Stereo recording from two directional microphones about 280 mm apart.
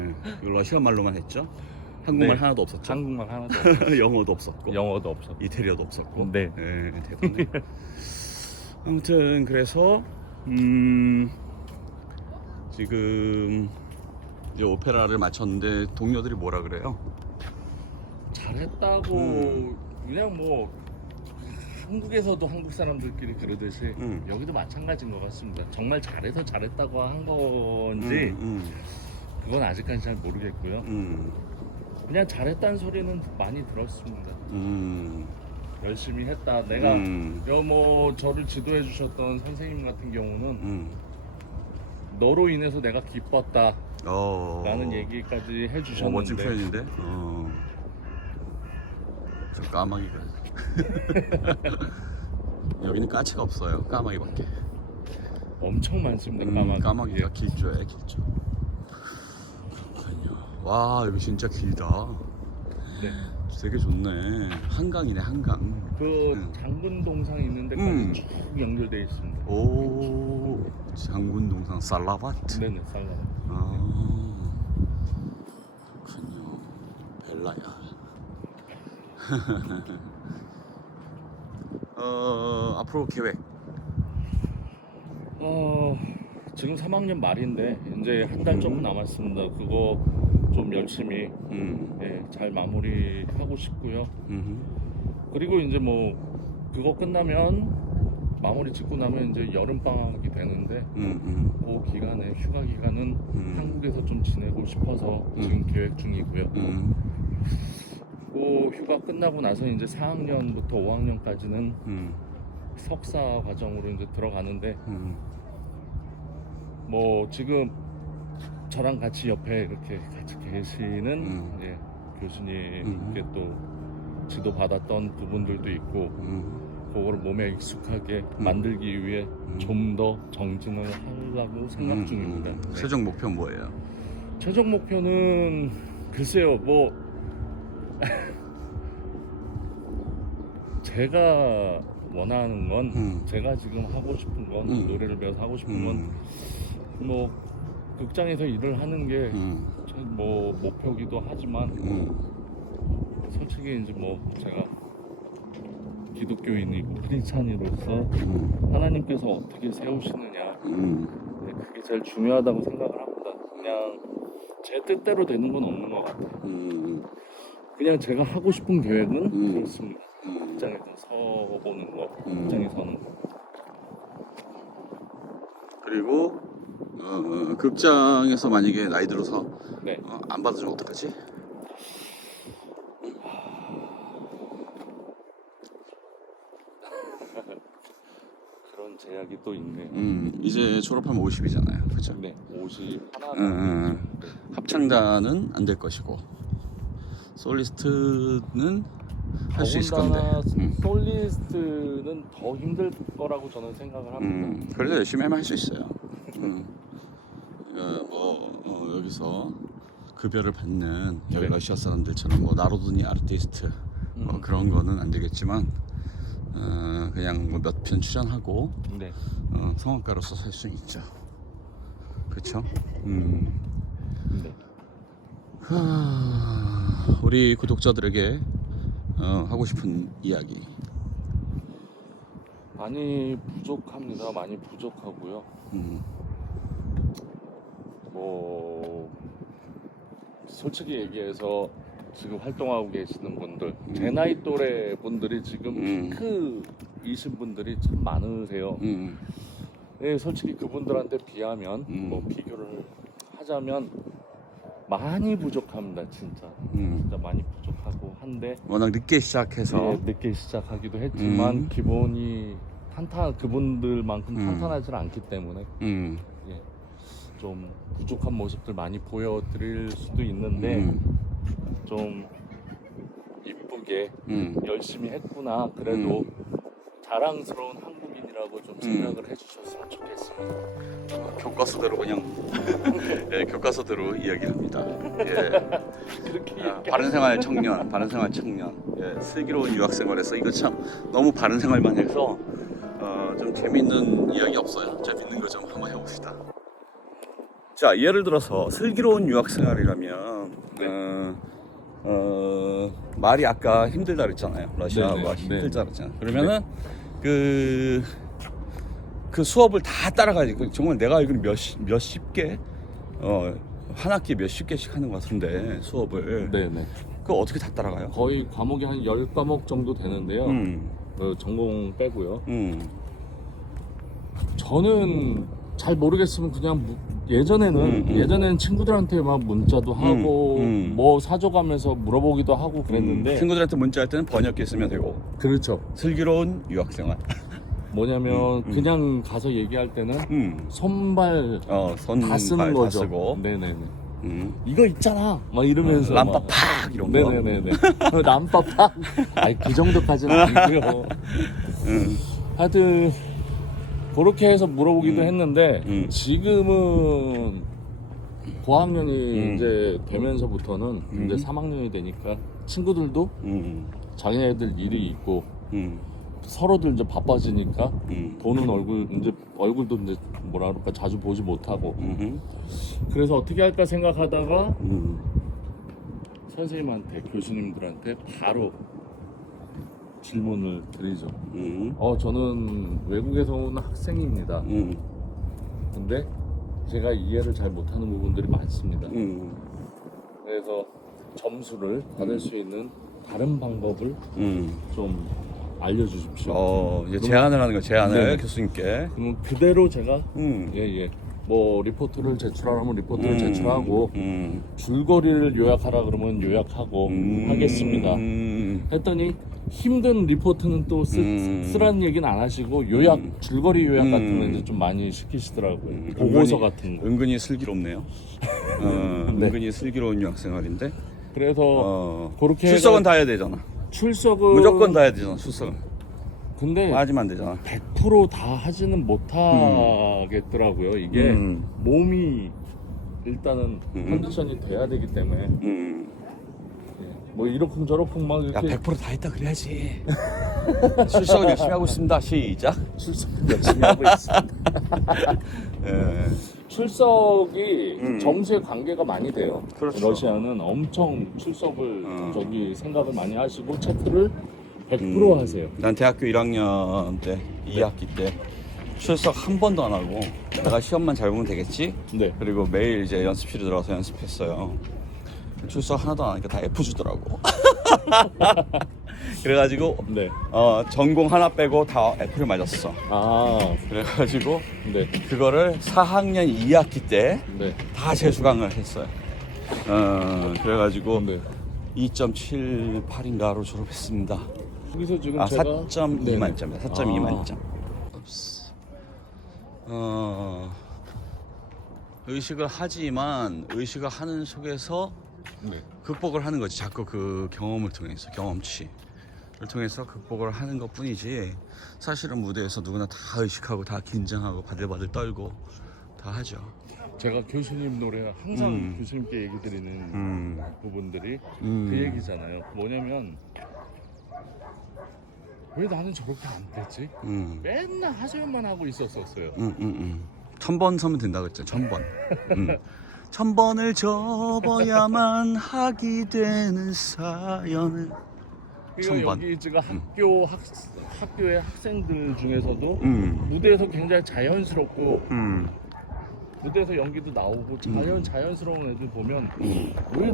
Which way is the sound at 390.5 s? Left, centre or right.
Centre.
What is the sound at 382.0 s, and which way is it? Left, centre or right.
Speech, centre.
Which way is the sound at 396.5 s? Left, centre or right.
Centre.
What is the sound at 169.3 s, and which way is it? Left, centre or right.
Speech, centre.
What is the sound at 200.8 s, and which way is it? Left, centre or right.
Speech, centre.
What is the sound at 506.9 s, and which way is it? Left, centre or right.
A man's voice, right.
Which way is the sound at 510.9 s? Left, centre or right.
Right.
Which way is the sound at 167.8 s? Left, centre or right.
Right.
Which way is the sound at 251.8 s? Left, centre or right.
Centre.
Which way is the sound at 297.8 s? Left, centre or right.
Centre.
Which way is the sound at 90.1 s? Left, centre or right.
Centre.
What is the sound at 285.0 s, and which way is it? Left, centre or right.
Speech, centre.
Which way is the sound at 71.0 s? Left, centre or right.
Centre.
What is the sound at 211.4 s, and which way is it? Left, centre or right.
Speech, right.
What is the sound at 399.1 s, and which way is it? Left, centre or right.
Speech, left.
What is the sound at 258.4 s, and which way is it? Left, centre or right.
Speech, centre.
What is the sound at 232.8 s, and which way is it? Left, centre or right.
Speech, centre.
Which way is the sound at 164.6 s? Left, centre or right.
Right.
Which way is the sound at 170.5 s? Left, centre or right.
Right.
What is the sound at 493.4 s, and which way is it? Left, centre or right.
Speech, centre.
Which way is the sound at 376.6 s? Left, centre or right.
Left.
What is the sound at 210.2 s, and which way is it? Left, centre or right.
Speech, centre.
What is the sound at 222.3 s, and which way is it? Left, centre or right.
Speech, centre.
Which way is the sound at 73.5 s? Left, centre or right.
Centre.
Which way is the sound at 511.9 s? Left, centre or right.
Right.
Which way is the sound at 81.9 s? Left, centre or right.
Centre.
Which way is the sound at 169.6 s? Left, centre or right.
Right.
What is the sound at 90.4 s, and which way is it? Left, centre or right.
Speech, right.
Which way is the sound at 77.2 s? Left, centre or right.
Centre.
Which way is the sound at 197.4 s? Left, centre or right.
Centre.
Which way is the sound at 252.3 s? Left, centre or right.
Centre.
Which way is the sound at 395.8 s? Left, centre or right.
Centre.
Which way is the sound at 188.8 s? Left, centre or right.
Centre.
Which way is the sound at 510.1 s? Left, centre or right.
Centre.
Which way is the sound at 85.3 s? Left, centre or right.
Right.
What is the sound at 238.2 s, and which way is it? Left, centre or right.
Speech, centre.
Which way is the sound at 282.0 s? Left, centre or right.
Centre.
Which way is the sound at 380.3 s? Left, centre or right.
Left.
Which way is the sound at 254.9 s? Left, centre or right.
Centre.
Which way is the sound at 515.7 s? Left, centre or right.
Right.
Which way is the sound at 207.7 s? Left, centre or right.
Centre.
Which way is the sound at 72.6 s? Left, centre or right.
Right.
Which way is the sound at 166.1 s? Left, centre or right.
Centre.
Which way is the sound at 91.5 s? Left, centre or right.
Centre.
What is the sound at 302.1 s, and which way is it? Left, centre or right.
Speech, left.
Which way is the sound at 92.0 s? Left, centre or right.
Right.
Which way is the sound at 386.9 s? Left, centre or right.
Centre.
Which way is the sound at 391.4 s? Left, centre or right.
Centre.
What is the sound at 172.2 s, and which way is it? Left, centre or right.
Speech, centre.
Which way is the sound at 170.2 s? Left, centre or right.
Centre.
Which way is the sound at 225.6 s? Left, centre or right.
Centre.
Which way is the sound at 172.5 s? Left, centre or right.
Right.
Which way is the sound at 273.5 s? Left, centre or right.
Centre.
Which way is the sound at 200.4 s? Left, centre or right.
Centre.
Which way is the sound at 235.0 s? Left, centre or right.
Centre.